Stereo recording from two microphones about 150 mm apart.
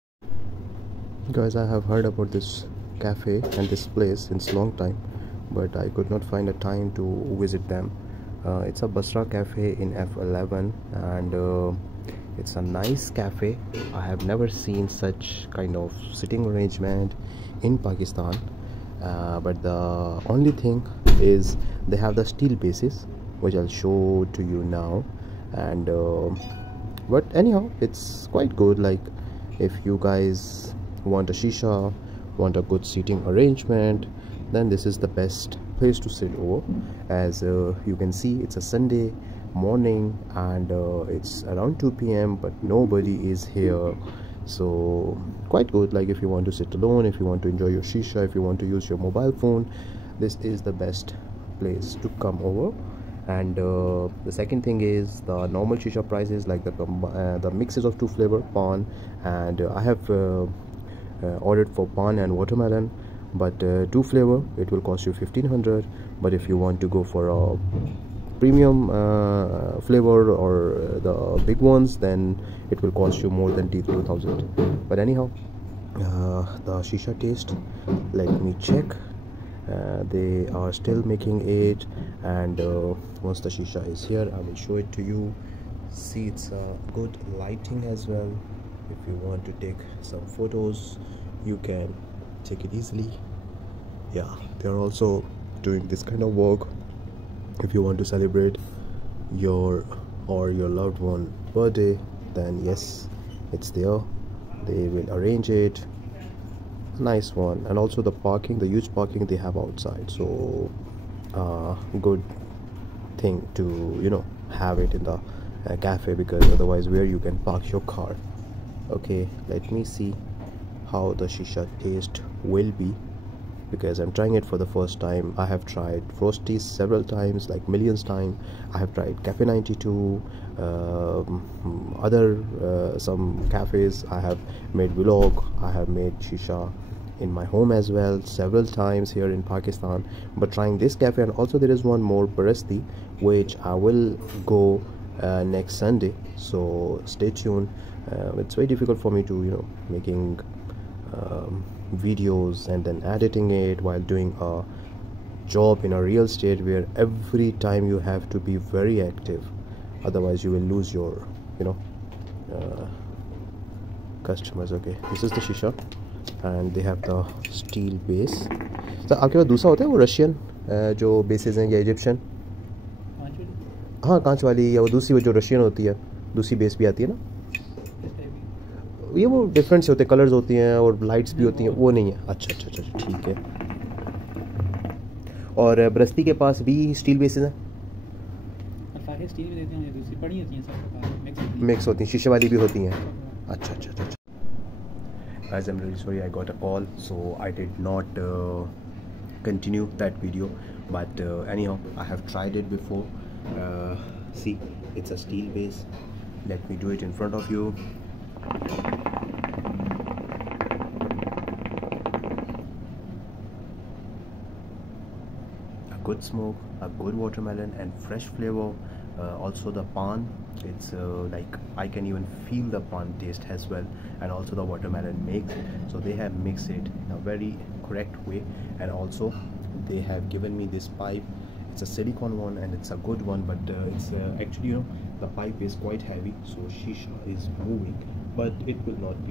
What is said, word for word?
Guys, I have heard about this cafe and this place since long time, but I could not find a time to visit them. Uh, it's a Basra cafe in F eleven, and uh, it's a nice cafe. I have never seen such kind of sitting arrangement in Pakistan, uh, but the only thing is they have the steel bases, which I'll show to you now. And uh, but anyhow, it's quite good. Like, if you guys want a shisha, want a good seating arrangement, then this is the best place to sit over. As uh, you can see, it's a Sunday morning and uh, it's around two P M but nobody is here, so quite good. Like, if you want to sit alone, if you want to enjoy your shisha, if you want to use your mobile phone, this is the best place to come over. And uh, the second thing is the normal shisha prices, like the uh, the mixes of two flavor, pan, and uh, I have uh, uh, ordered for pan and watermelon, but uh, two flavor it will cost you fifteen hundred. But if you want to go for a premium uh, flavor or uh, the big ones, then it will cost you more than two thousand. But anyhow, uh, the shisha taste, let me check. Uh, they are still making it, and uh, once the shisha is here, I will show it to you. See, it's uh, good lighting as well. If you want to take some photos, you can take it easily. Yeah, they are also doing this kind of work. If you want to celebrate your or your loved one birthday, then yes, it's there. They will arrange it. Nice one. And also the parking, the huge parking they have outside, so uh good thing to, you know, have it in the uh, cafe, because otherwise where you can park your car. Okay, let me see how the shisha taste will be, because I'm trying it for the first time. I have tried Frosties several times, like millions times. I have tried Cafe ninety-two, uh, other uh, some cafes. I have made vlog, I have made shisha in my home as well several times here in Pakistan. But trying this cafe, and also there is one more, Parasti, which I will go uh, next Sunday, so stay tuned. Uh, it's very difficult for me to, you know, making um, videos and then editing it while doing a job in a real estate, where every time you have to be very active, otherwise you will lose your, you know, uh, customers. Okay, this is the shisha, and they have the steel base. So आपके पास दूसरा होता है वो Russian जो bases हैं, या Egyptian? हाँ, कांच वाली, या वो दूसरी वो जो रशियन होती है, दूसरी बेस भी आती है ना, ये वो डिफरेंट से होते हैं, कलर्स होती हैं और लाइट्स भी होती हैं, वो नहीं है? अच्छा अच्छा अच्छा ठीक है। और बरस्ती के पास भी स्टील बेसेस हैं? स्टील भी देते हैं, दूसरी पड़ी होती हैं, सब मिक्स होती हैं, शीशे वाली भी होती हैं। अच्छा अच्छा अच्छा। Guys, I'm really sorry I got a call, so I did not uh, continue that video. But uh, anyhow, I have tried it before. Uh, see, it's a steel base. Let me do it in front of you. A good smoke, a good watermelon and fresh flavor. Uh, also the pan, it's uh, like I can even feel the pan taste as well, and also the watermelon mix. So they have mixed it in a very correct way, and also they have given me this pipe. It's a silicone one and it's a good one, but uh, it's uh, actually, you know, the pipe is quite heavy, so shisha is moving, but it will not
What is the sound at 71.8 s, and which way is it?
Speech, 15° right (ahead or behind).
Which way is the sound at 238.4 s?
45° left (ahead or behind).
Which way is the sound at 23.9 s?
25° right (ahead or behind).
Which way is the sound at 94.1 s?
45° right (ahead or behind).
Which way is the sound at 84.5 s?
55° right (ahead or behind).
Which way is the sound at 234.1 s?
45° left (ahead or behind).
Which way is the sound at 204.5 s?
55° left (ahead or behind).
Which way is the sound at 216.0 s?
10° left (ahead or behind).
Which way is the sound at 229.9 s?
30° left (ahead or behind).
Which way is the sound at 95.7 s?
45° right (ahead or behind).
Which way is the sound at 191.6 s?
20° right (ahead or behind).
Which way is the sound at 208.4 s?
35° right (ahead or behind).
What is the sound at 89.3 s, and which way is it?
Speech, 50° right (ahead or behind).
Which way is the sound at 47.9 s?
25° right (ahead or behind).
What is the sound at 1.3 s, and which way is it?
Speech, 25° right (ahead or behind).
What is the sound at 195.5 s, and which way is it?
Speech, centre (ahead or behind).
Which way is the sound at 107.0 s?
25° right (ahead or behind).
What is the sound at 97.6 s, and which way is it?
Speech, 40° right (ahead or behind).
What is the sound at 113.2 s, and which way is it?
Speech, 25° right (ahead or behind).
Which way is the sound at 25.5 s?
25° right (ahead or behind).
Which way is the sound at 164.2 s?
25° right (ahead or behind).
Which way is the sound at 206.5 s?
15° left (ahead or behind).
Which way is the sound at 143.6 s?
25° right (ahead or behind).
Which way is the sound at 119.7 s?
30° right (ahead or behind).